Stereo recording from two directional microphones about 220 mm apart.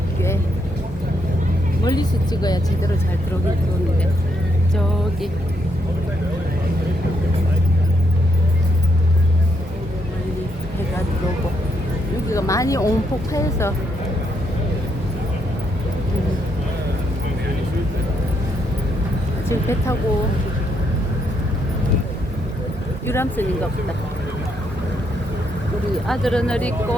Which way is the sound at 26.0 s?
Centre (ahead or behind).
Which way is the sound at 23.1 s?
10° left (ahead or behind).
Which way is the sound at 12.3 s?
15° left (ahead or behind).